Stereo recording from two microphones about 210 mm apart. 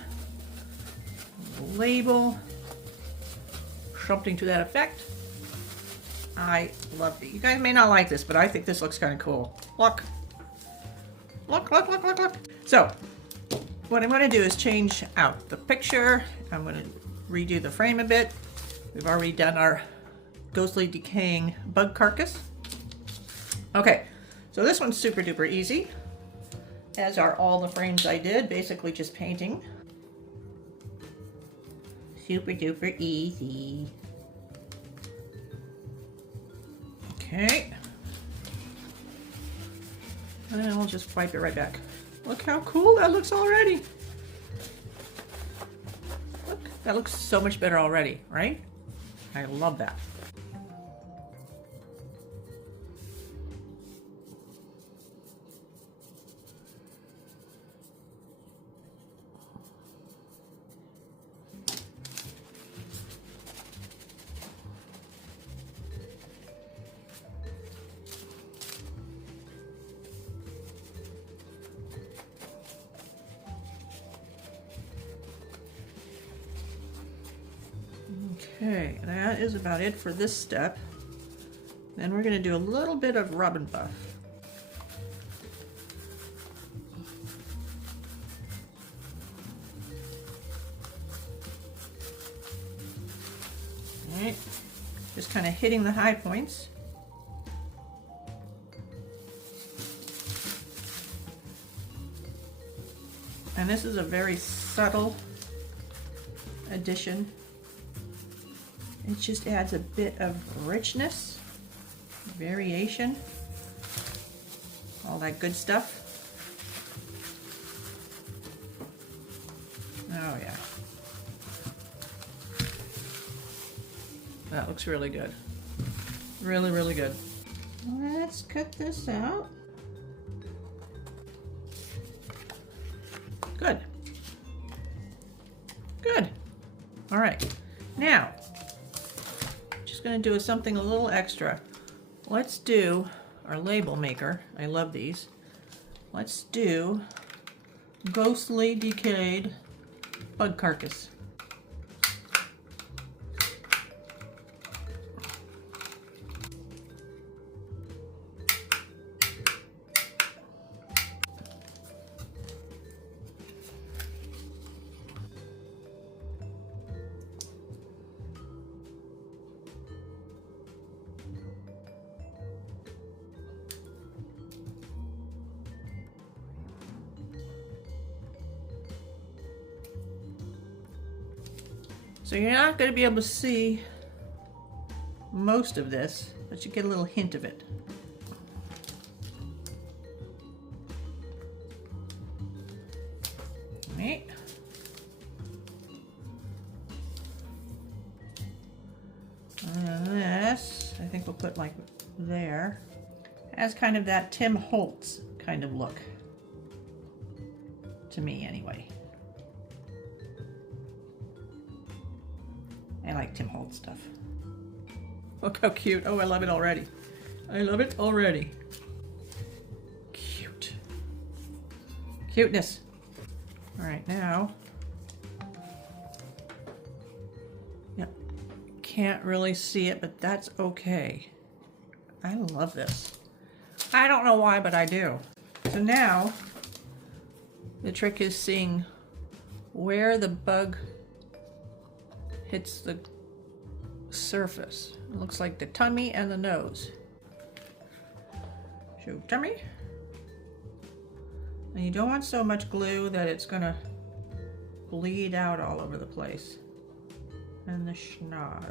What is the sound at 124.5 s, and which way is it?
Speech, 55° right (ahead or behind).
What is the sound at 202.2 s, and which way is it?
Speech, 50° right (ahead or behind).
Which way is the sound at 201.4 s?
55° right (ahead or behind).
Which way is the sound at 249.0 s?
50° right (ahead or behind).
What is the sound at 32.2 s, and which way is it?
Speech, 45° right (ahead or behind).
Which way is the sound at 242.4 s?
50° right (ahead or behind).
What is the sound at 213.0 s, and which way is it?
Speech, 45° right (ahead or behind).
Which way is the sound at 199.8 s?
50° right (ahead or behind).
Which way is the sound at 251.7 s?
50° right (ahead or behind).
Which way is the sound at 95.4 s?
50° right (ahead or behind).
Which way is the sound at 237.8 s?
50° right (ahead or behind).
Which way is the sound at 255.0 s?
50° right (ahead or behind).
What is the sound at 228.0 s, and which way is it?
Music, 50° right (ahead or behind).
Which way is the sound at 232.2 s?
50° right (ahead or behind).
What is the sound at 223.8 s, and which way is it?
Speech, 50° right (ahead or behind).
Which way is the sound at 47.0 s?
55° right (ahead or behind).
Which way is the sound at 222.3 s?
50° right (ahead or behind).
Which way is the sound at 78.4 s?
50° right (ahead or behind).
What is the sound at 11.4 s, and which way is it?
Speech, 55° right (ahead or behind).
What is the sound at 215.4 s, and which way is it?
Speech, 55° right (ahead or behind).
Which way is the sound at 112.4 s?
50° right (ahead or behind).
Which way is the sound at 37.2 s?
50° right (ahead or behind).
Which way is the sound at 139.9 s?
55° right (ahead or behind).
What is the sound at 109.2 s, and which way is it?
Speech, 50° right (ahead or behind).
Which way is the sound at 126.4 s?
55° right (ahead or behind).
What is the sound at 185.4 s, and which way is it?
Speech, 50° right (ahead or behind).